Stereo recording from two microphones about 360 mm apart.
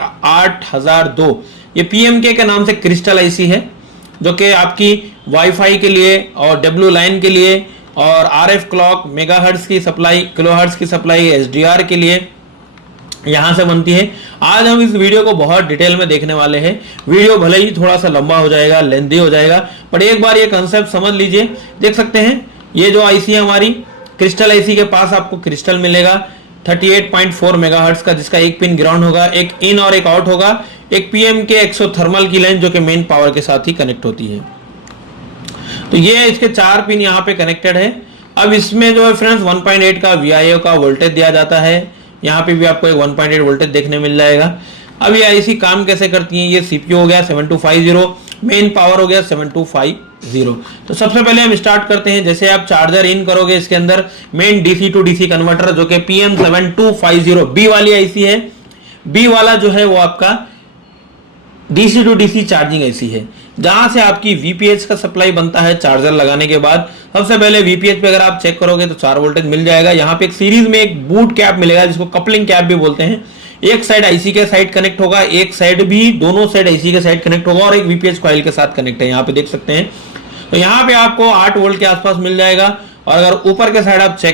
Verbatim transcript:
आठ हजार दो, ये पीएमके के नाम से क्रिस्टल आईसी है, जो कि आपकी वाईफाई के लिए और डब्ल्यू लाइन के लिए और आरएफ क्लॉक, मेगाहर्ट्ज की सप्लाई, किलोहर्ट्ज की सप्लाई, एसडीआर के लिए यहाँ से बनती है। आज हम इस वीडियो को बहुत डिटेल में देखने वाले हैं। वीडियो भले ही थोड़ा सा लंबा हो जाएगा, लेंथी हो जाएगा, पर एक बार ये कंसेप्ट समझ लीजिए। देख सकते हैं ये जो आईसी है हमारी क्रिस्टल आईसी के पास आपको क्रिस्टल मिलेगा अड़तीस पॉइंट चार मेगाहर्ट्ज का, जिसका एक पिन ग्राउंड होगा, एक इन और एक आउट होगा, एक पीएमके एक्सोथर्मल की लाइन जो कि मेन पावर के साथ ही कनेक्ट होती है। तो ये इसके चार पिन यहाँ पे कनेक्टेड है। अब इसमें जो है फ्रेंड्स वन पॉइंट एट का वीआईओ का वोल्टेज दिया जाता है, यहाँ पे भी आपको एक वन पॉइंट एट वोल्टेज देखने मिल जाएगा। अब ये आईसी काम कैसे करती है, ये सीपीयू हो गया seven to five zero, main power हो गया सेवन टू फाइव जीरो। तो सबसे पहले हम स्टार्ट करते हैं। जैसे आप चार्जर इन करोगे, इसके अंदर main DC to DC converter जो कि PM seven to five zero B वाली आईसी है, बी वाला जो है वो आपका DC to DC charging IC है, जहां से आपकी वीपीएच का सप्लाई बनता है चार्जर लगाने के बाद। सबसे पहले वीपीएच पे अगर आप चेक करोगे तो चार वोल्टेज मिल जाएगा। यहाँ पे एक सीरीज में एक बूट कैप मिलेगा, जिसको कपलिंग कैप भी बोलते हैं। एक साइड आईसी के साइड कनेक्ट होगा, एक साइड भी, दोनों साइड आईसी के साइड कनेक्ट होगा और एक वीपीएच कॉइल के साथ कनेक्ट है, यहाँ पे देख सकते हैं। तो यहाँ पे आपको आठ वोल्ट के आसपास मिल जाएगा। और अगर ऊपर के साइड आप चेक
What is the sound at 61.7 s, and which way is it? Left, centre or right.
A man's voice, right.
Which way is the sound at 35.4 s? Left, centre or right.
Right.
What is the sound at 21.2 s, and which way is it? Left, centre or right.
A man's voice, right.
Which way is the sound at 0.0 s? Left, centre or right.
Right.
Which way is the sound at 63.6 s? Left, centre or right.
Right.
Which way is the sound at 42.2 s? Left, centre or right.
Right.